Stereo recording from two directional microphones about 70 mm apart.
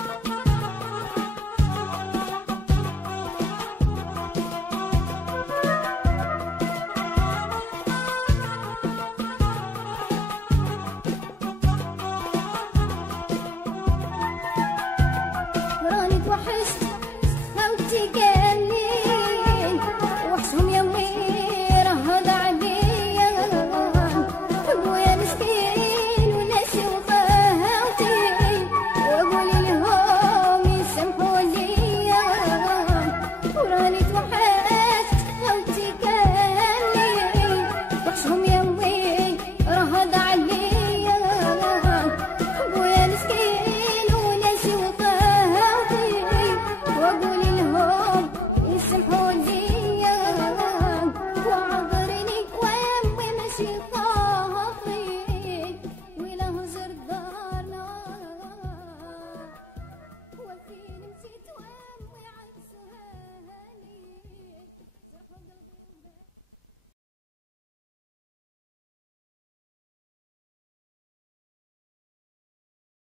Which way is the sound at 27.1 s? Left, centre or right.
Left.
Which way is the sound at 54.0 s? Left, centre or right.
Left.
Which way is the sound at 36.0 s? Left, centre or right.
Left.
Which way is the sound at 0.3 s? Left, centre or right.
Left.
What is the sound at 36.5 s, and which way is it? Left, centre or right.
Music, left.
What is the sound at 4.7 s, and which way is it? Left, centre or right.
Music, left.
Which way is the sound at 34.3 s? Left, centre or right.
Left.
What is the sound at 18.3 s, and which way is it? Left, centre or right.
Music, left.